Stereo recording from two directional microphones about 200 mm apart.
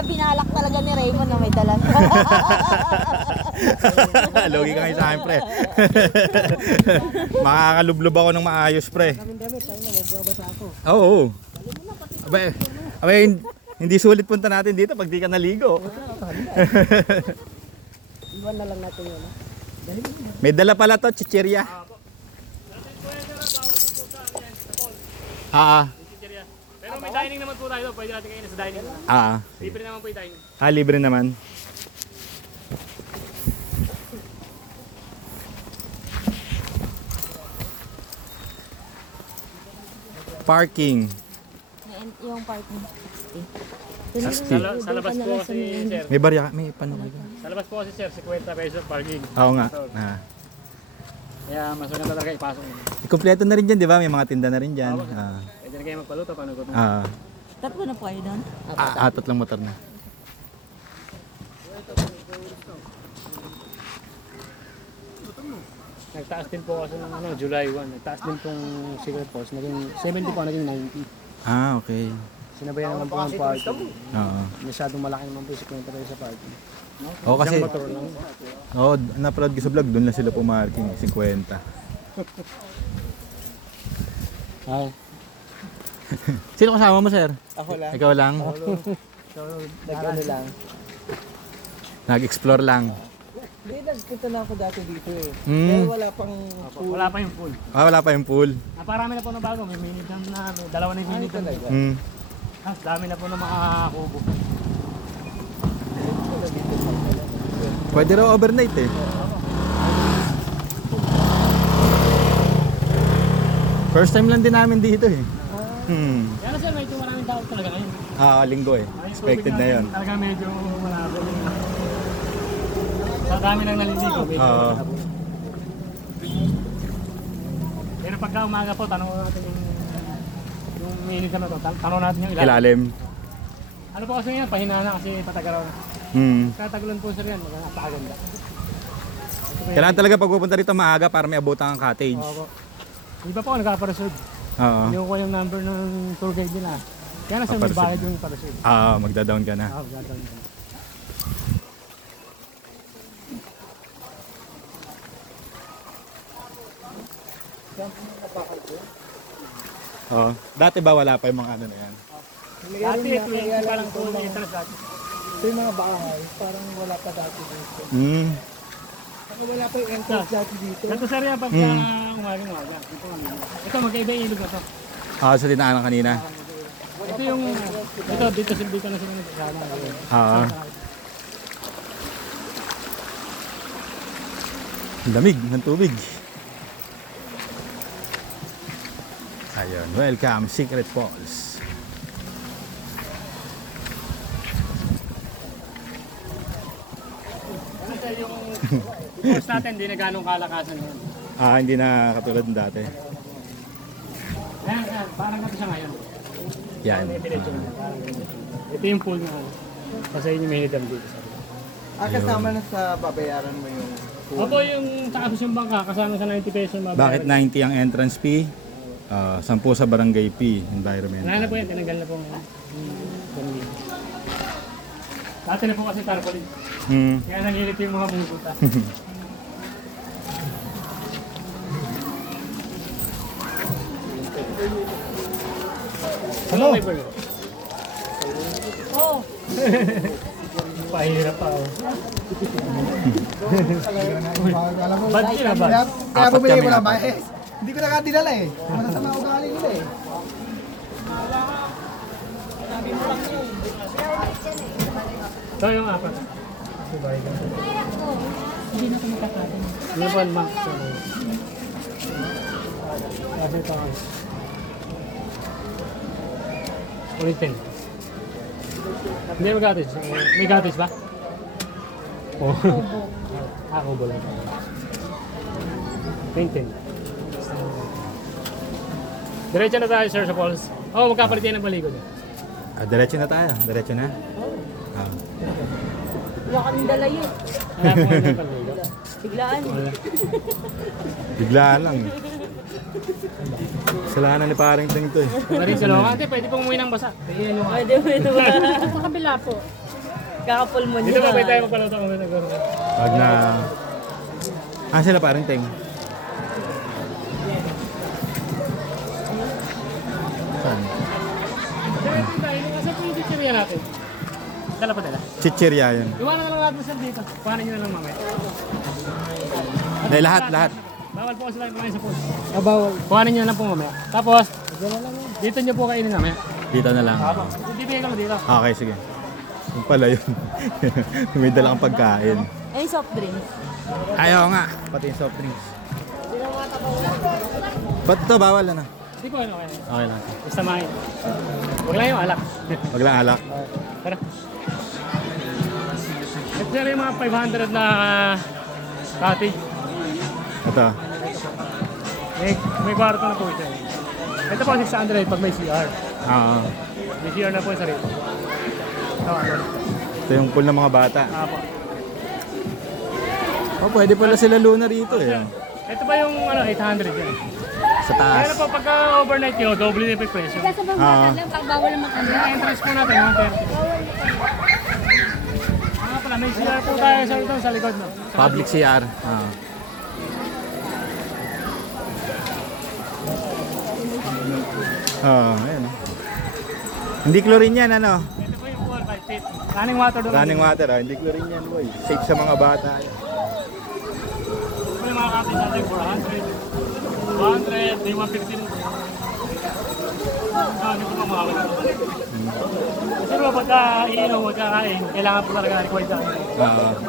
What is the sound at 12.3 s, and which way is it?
Speech, 75° right (ahead or behind).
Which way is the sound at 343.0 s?
65° right (ahead or behind).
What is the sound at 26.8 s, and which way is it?
Speech, 5° right (ahead or behind).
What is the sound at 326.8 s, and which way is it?
Speech, 80° right.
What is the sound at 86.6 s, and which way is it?
Speech, 80° right.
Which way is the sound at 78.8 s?
80° right.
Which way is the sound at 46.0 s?
65° right (ahead or behind).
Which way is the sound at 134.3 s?
25° right (ahead or behind).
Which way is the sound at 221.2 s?
35° right (ahead or behind).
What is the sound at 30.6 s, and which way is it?
A man's voice, 50° right (ahead or behind).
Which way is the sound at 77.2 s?
75° right (ahead or behind).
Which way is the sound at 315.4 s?
60° right (ahead or behind).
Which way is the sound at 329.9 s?
60° right (ahead or behind).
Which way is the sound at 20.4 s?
60° right (ahead or behind).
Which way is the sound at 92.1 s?
75° right (ahead or behind).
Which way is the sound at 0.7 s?
20° right (ahead or behind).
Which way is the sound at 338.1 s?
75° right (ahead or behind).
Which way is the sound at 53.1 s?
70° right (ahead or behind).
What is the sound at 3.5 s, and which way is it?
Speech, 75° right (ahead or behind).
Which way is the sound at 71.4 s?
70° right (ahead or behind).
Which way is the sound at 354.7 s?
15° right (ahead or behind).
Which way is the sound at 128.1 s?
10° right (ahead or behind).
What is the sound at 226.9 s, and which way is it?
Speech, 65° right (ahead or behind).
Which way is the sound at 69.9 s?
25° right (ahead or behind).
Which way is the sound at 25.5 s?
75° right (ahead or behind).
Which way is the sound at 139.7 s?
70° right (ahead or behind).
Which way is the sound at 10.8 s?
75° right (ahead or behind).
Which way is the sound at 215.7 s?
35° right (ahead or behind).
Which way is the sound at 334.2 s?
70° right (ahead or behind).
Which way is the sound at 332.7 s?
15° right (ahead or behind).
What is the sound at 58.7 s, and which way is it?
Speech, 80° right.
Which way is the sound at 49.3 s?
60° right (ahead or behind).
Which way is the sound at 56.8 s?
65° right (ahead or behind).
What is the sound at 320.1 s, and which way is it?
Speech, 75° right (ahead or behind).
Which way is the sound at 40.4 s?
75° right (ahead or behind).